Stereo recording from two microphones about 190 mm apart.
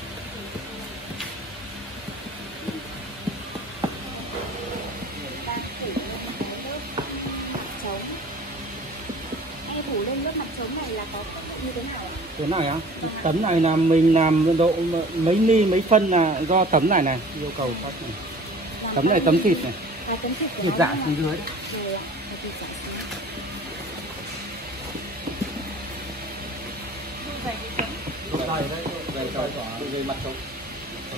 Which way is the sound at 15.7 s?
35° right (ahead or behind).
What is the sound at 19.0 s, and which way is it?
Speech, 45° right (ahead or behind).